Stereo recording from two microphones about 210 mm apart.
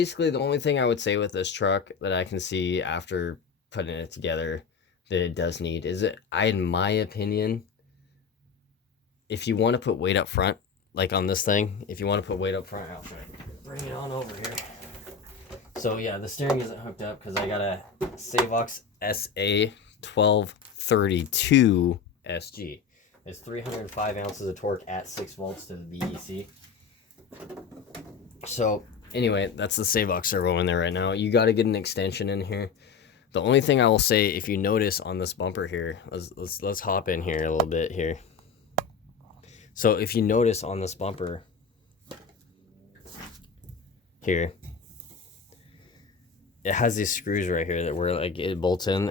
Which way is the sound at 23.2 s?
35° left (ahead or behind).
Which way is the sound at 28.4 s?
35° left (ahead or behind).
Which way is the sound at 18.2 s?
35° left (ahead or behind).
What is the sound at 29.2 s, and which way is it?
Speech, 55° left (ahead or behind).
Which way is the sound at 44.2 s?
35° left (ahead or behind).